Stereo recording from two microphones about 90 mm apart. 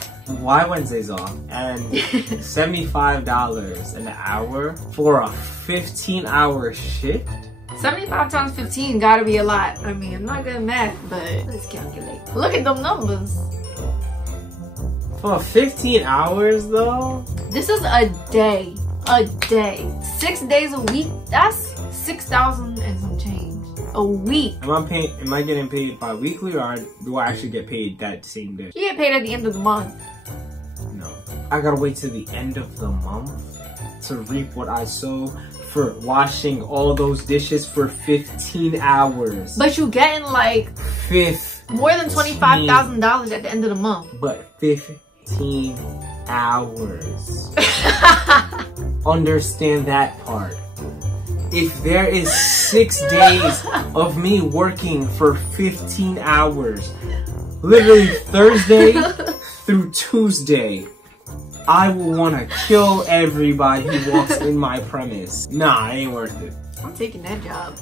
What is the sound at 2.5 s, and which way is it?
Speech, 30° right (ahead or behind).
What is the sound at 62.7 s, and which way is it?
A woman's voice, centre (ahead or behind).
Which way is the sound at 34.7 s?
30° right (ahead or behind).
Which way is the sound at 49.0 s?
25° right (ahead or behind).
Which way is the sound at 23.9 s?
Centre (ahead or behind).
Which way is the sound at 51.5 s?
35° right (ahead or behind).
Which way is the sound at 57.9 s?
20° right (ahead or behind).